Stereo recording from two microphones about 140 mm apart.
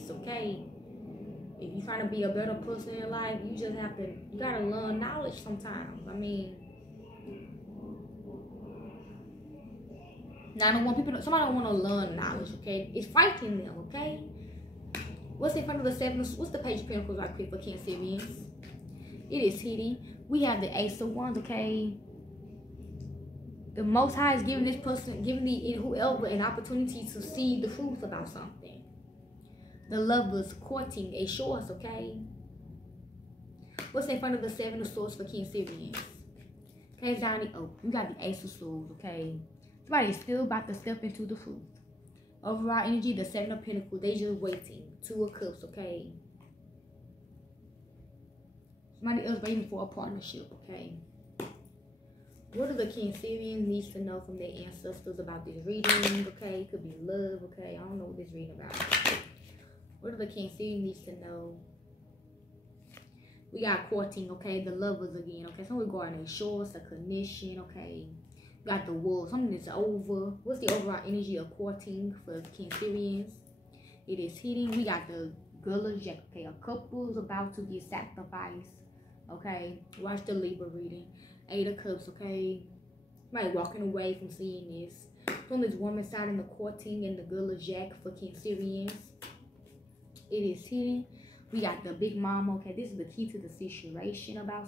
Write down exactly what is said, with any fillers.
It's okay. If you're trying to be a better person in life, you just have to, you gotta learn knowledge sometimes. I mean, now I don't want people to, somebody don't want to learn knowledge, okay? It's frightening them, okay? What's in front of the seven, what's the page of pentacles right quick for Cancerians? It is hitting. We have the Ace of Wands, okay? The Most High is giving this person, giving the whoever an opportunity to see the truth about something. The Lovers courting a choice, okay? What's in front of the Seven of Swords for Cancerians? Okay, Johnny. Oh, you got the Ace of Swords, okay? Somebody is still about to step into the truth. Overall energy, the Seven of Pentacles, they just waiting. Two of Cups, okay? Somebody else waiting for a partnership, okay? What do the Cancerians needs to know from their ancestors about this reading, okay? Could be love, okay? I don't know what this reading about. What do the Cancerian needs to know? We got courting, okay? The Lovers again, okay? So we're going a choice, a connection, okay? We got the Wolf. Something that's over. What's the overall energy of courting for Cancerians? It is hitting. We got the Girls Jack, okay? A couple is about to get sacrificed, okay? Watch the Libra reading. Eight of Cups, okay? Somebody walking away from seeing this. From this woman side in the courting and the Girls Jack for Cancerians. It is hitting. We got the Big Mama, okay? This is the key to the situation about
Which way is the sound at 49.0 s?
30° left (ahead or behind).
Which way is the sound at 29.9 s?
25° left (ahead or behind).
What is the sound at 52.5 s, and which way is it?
A woman's voice, 30° left (ahead or behind).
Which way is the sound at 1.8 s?
30° left (ahead or behind).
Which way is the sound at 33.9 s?
25° left (ahead or behind).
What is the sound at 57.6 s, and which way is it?
A woman's voice, 30° left (ahead or behind).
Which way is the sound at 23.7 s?
20° left (ahead or behind).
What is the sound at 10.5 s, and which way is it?
Speech, 30° left (ahead or behind).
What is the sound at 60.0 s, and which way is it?
A woman's voice, 30° left (ahead or behind).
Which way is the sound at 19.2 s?
25° left (ahead or behind).